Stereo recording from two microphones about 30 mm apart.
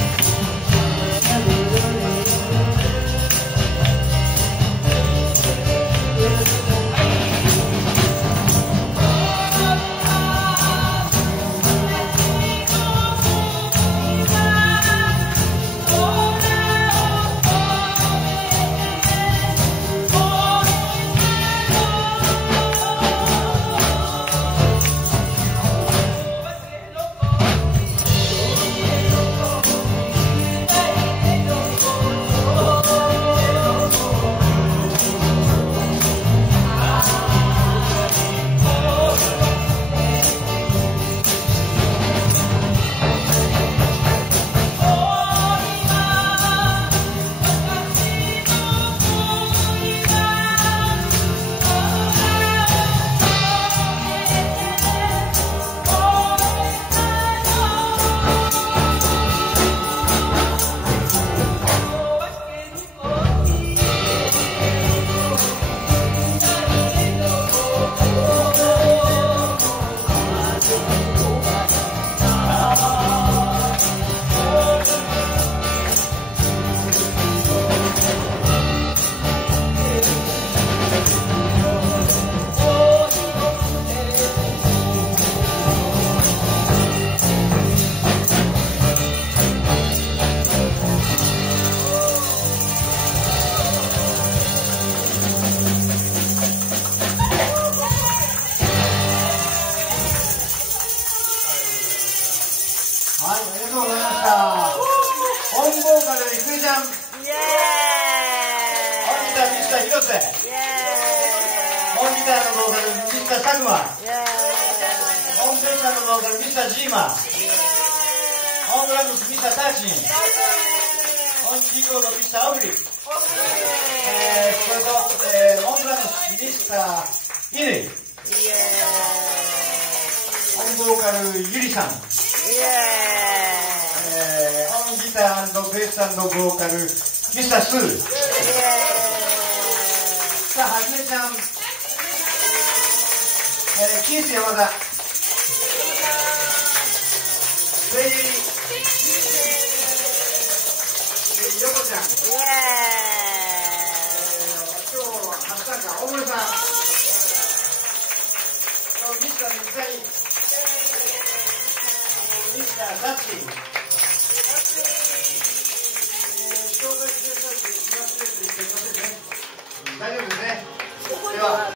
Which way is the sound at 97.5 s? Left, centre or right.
Right.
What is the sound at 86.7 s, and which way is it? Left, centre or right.
Music, centre.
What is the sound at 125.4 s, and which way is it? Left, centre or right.
A man's voice, right.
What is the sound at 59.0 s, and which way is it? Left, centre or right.
Music, centre.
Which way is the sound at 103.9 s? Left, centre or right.
Centre.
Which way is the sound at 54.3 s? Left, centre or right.
Centre.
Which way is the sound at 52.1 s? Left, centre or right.
Centre.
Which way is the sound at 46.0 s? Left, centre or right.
Centre.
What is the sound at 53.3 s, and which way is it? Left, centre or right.
Music, centre.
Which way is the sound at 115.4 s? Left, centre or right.
Right.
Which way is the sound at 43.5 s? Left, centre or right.
Centre.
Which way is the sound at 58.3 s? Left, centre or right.
Centre.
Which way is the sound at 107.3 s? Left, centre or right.
Centre.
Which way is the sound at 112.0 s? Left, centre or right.
Centre.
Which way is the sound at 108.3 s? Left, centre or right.
Centre.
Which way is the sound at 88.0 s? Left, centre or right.
Centre.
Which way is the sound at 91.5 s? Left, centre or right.
Right.